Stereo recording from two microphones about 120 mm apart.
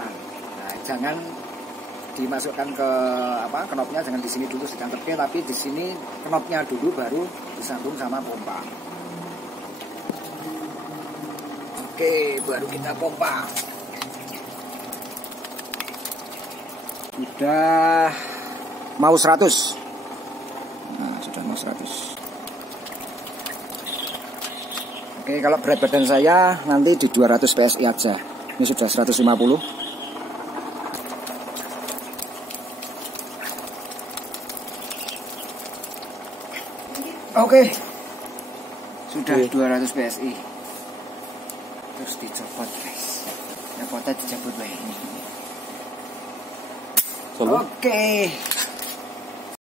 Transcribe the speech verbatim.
Nah, jangan dimasukkan ke apa knopnya, jangan di sini dulu sedang terke, tapi di sini knopnya dulu baru disambung sama pompa. Oke, baru kita pompa. Sudah mau seratus. Nah, sudah mau seratus. Oke, kalau berat badan saya nanti di dua ratus P S I aja. Ini sudah seratus lima puluh. Oke. Sudah Oke. dua ratus P S I. Terus dicopot, guys. Ya potnya dicopot baik ini. Oke.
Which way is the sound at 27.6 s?
50° right (ahead or behind).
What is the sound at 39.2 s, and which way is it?
Speech, centre (ahead or behind).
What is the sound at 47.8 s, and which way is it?
Speech, centre (ahead or behind).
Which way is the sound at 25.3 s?
20° right (ahead or behind).